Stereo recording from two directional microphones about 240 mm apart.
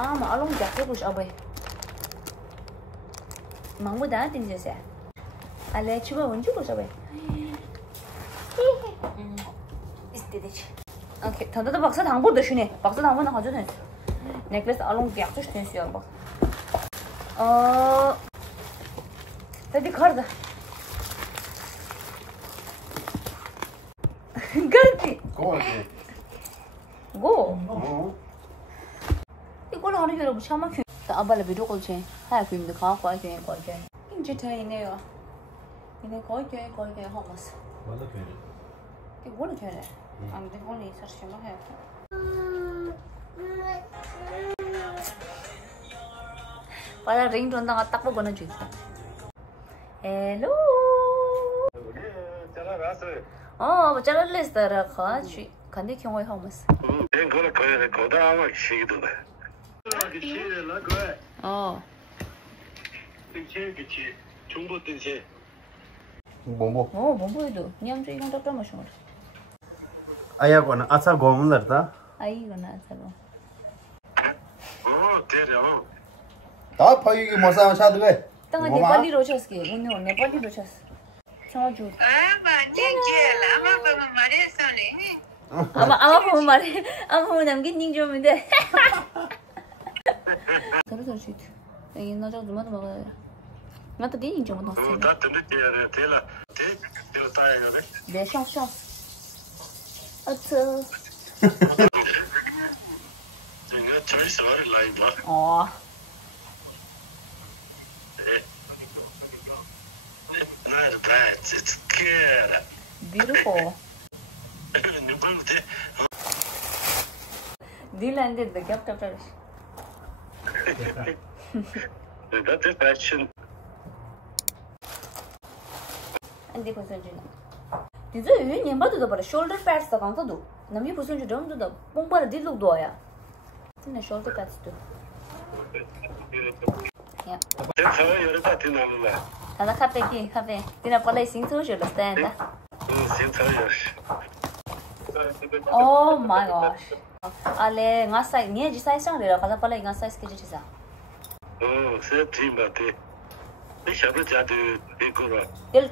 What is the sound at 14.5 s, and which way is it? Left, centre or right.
Speech, centre.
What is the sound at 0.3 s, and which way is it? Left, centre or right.
A woman's voice, centre.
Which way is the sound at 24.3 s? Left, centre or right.
Centre.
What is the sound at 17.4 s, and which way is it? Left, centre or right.
A woman's voice, centre.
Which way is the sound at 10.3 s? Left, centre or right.
Centre.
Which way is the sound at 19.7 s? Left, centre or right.
Centre.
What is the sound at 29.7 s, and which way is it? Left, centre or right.
A woman's voice, centre.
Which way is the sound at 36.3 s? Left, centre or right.
Centre.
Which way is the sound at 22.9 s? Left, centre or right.
Centre.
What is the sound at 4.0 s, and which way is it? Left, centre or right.
A woman's voice, centre.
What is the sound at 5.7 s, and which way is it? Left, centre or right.
A woman's voice, centre.